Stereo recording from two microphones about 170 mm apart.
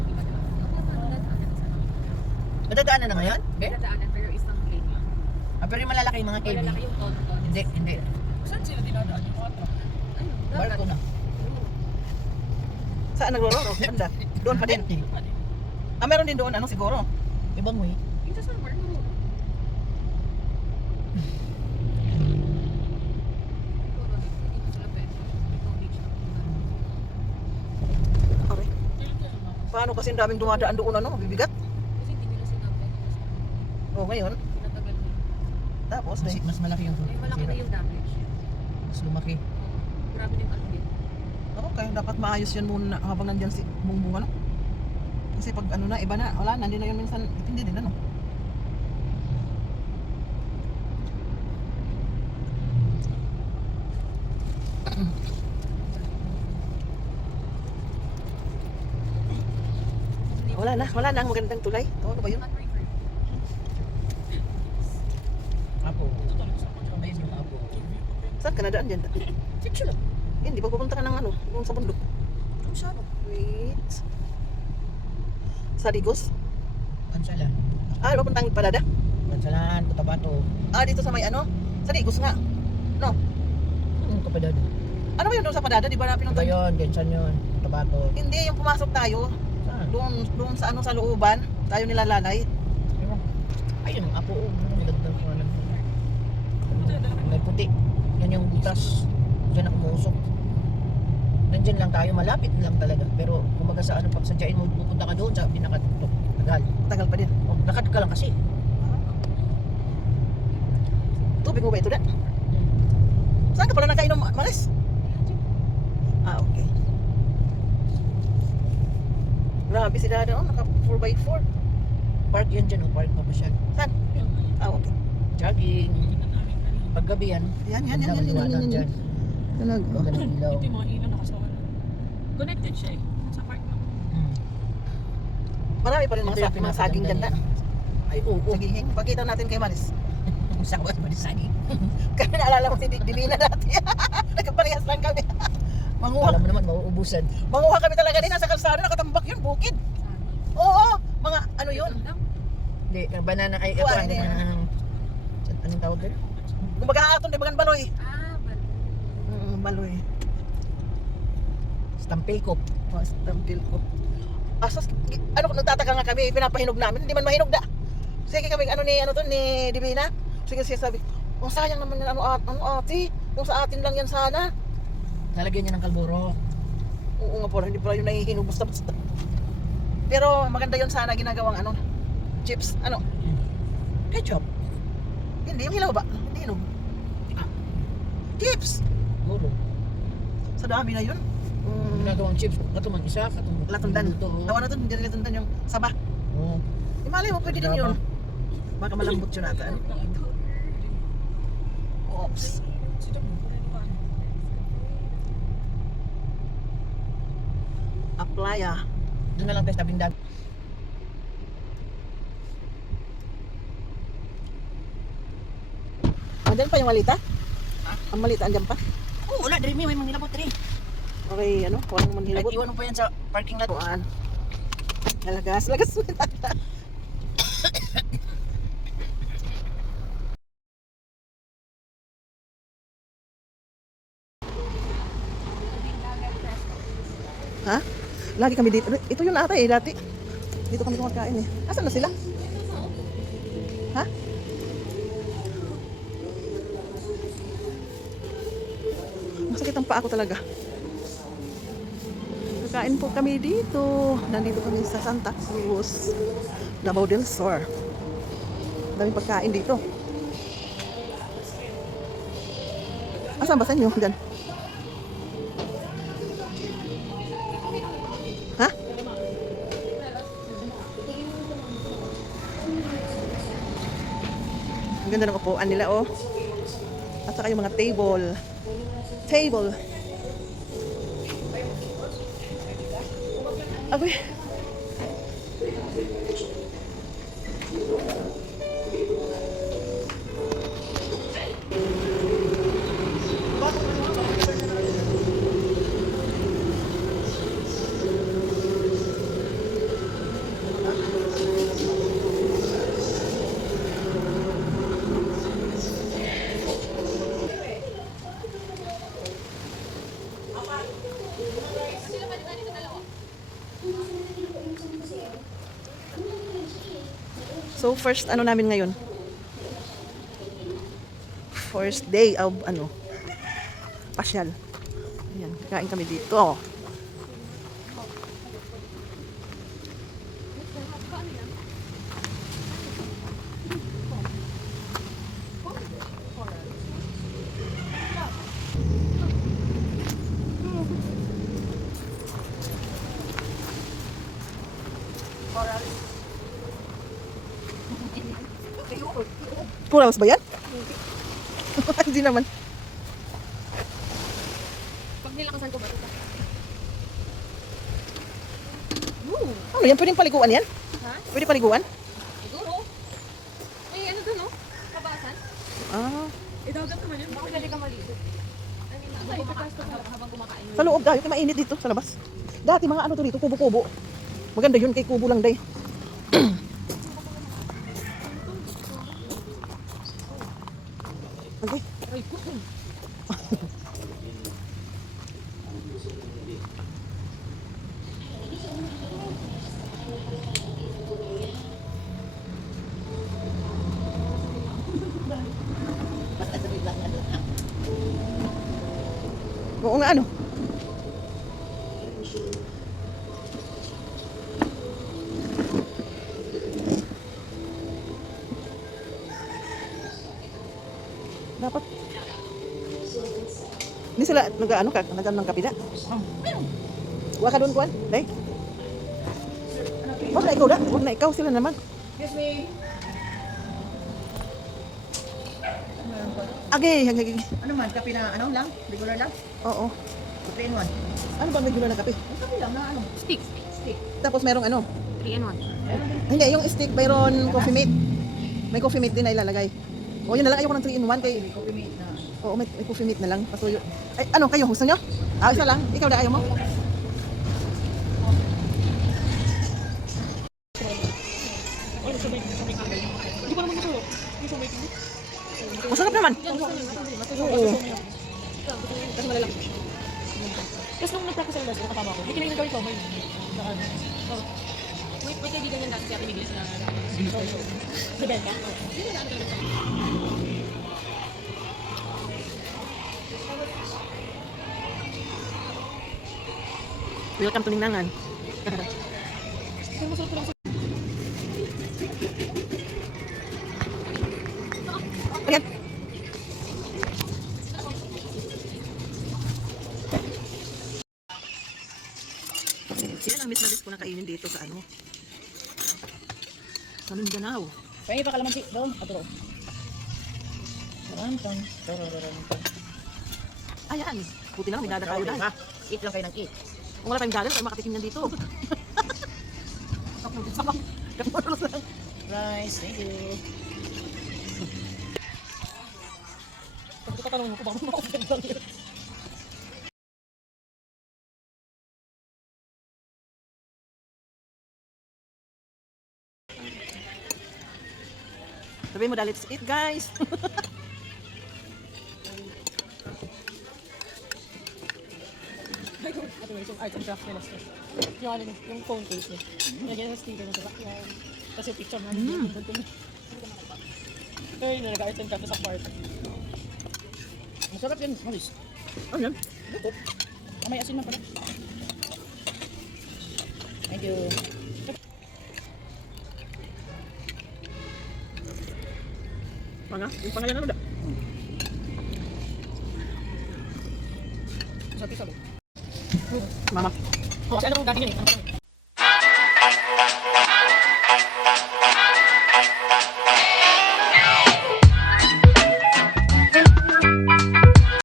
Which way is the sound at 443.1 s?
25° right (ahead or behind).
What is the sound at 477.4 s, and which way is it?
Speech, centre (ahead or behind).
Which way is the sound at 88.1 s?
Centre (ahead or behind).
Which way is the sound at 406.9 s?
50° right (ahead or behind).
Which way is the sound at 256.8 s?
5° right (ahead or behind).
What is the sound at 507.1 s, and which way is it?
Speech, 5° left (ahead or behind).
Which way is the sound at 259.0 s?
20° right (ahead or behind).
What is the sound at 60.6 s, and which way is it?
Speech, centre (ahead or behind).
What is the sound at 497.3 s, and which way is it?
Speech, 5° left (ahead or behind).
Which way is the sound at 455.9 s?
10° right (ahead or behind).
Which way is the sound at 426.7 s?
5° left (ahead or behind).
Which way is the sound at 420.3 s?
15° right (ahead or behind).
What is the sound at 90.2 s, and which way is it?
Speech, centre (ahead or behind).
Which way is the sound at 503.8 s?
Centre (ahead or behind).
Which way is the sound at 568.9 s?
Centre (ahead or behind).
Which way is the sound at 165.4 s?
Centre (ahead or behind).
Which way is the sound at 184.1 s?
70° left (ahead or behind).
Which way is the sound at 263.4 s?
30° right (ahead or behind).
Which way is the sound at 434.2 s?
30° right (ahead or behind).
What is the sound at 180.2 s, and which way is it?
Speech, 10° right (ahead or behind).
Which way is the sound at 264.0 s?
20° right (ahead or behind).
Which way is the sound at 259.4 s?
10° right (ahead or behind).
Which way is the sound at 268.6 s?
15° left (ahead or behind).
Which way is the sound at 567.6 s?
20° right (ahead or behind).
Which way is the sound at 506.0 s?
15° left (ahead or behind).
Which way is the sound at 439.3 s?
25° right (ahead or behind).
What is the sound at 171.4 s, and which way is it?
A man's voice, 10° left (ahead or behind).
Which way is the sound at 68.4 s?
5° left (ahead or behind).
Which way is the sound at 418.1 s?
10° right (ahead or behind).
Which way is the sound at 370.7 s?
10° right (ahead or behind).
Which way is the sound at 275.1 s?
Centre (ahead or behind).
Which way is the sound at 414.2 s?
10° right (ahead or behind).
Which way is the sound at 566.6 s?
5° left (ahead or behind).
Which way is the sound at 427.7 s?
75° right (ahead or behind).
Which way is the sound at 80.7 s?
5° right (ahead or behind).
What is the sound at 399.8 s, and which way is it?
Speech, centre (ahead or behind).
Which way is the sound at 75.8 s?
5° left (ahead or behind).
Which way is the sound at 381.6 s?
20° right (ahead or behind).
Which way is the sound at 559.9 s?
10° left (ahead or behind).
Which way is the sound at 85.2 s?
Centre (ahead or behind).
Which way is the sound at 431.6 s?
30° right (ahead or behind).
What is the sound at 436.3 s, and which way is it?
A woman's voice, 25° right (ahead or behind).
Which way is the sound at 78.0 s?
Centre (ahead or behind).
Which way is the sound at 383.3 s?
10° right (ahead or behind).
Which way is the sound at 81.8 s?
5° left (ahead or behind).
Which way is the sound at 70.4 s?
5° left (ahead or behind).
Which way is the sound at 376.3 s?
5° right (ahead or behind).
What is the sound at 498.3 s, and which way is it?
Speech, 40° left (ahead or behind).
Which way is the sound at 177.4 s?
Centre (ahead or behind).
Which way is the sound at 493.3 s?
Centre (ahead or behind).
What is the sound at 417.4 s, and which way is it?
A woman's voice, 25° right (ahead or behind).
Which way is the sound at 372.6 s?
20° right (ahead or behind).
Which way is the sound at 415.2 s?
15° right (ahead or behind).